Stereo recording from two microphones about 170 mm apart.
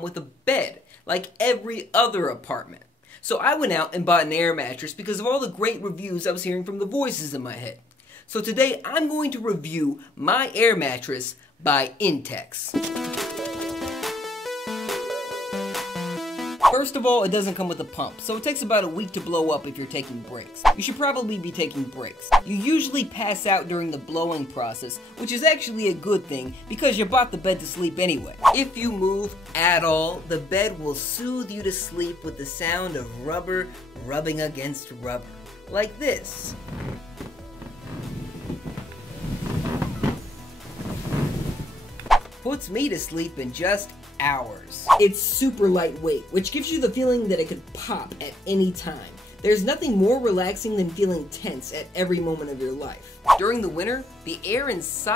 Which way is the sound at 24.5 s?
40° left (ahead or behind).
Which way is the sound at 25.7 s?
15° left (ahead or behind).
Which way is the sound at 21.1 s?
10° left (ahead or behind).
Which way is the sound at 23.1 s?
35° left (ahead or behind).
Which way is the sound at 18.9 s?
10° left (ahead or behind).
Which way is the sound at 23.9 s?
15° left (ahead or behind).